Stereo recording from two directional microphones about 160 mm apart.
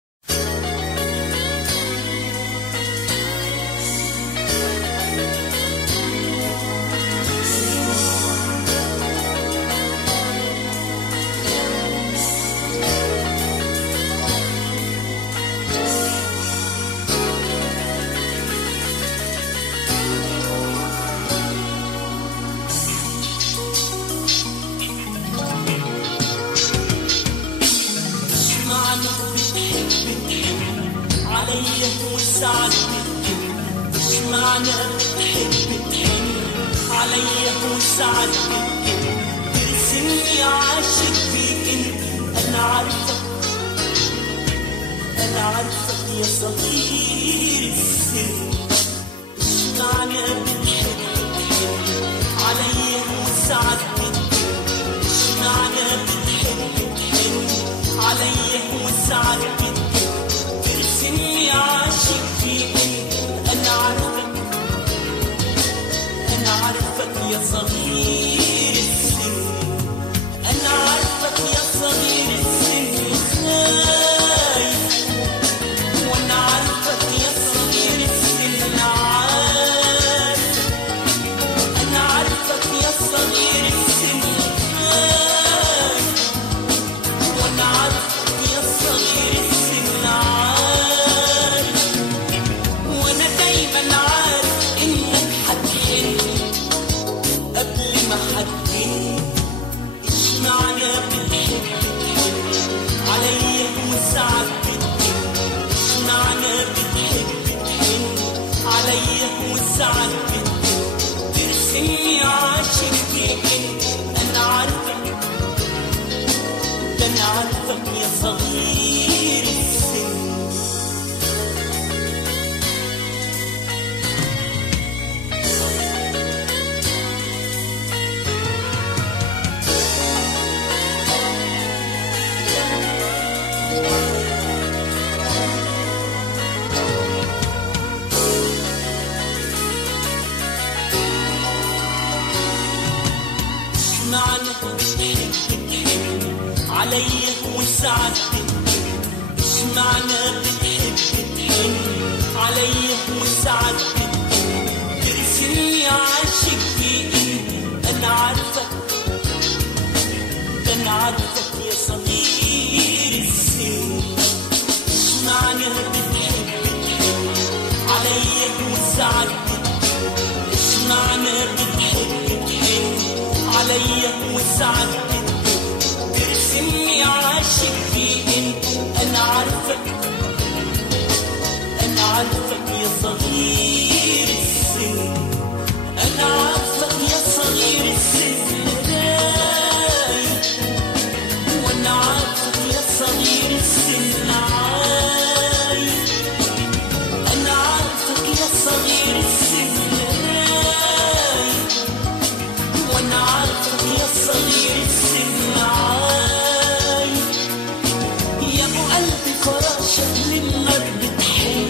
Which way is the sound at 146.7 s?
30° left (ahead or behind).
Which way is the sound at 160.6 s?
30° left (ahead or behind).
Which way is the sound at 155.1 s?
30° left (ahead or behind).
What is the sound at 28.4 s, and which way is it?
Music, 30° left (ahead or behind).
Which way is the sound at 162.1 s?
30° left (ahead or behind).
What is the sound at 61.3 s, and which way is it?
Music, 30° left (ahead or behind).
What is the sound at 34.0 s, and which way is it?
Music, 30° left (ahead or behind).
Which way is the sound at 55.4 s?
30° left (ahead or behind).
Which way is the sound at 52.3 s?
30° left (ahead or behind).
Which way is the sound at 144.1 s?
30° left (ahead or behind).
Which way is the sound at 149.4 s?
30° left (ahead or behind).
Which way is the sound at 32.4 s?
30° left (ahead or behind).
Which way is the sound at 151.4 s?
30° left (ahead or behind).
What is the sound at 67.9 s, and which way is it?
Music, 30° left (ahead or behind).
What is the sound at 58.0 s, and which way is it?
Music, 30° left (ahead or behind).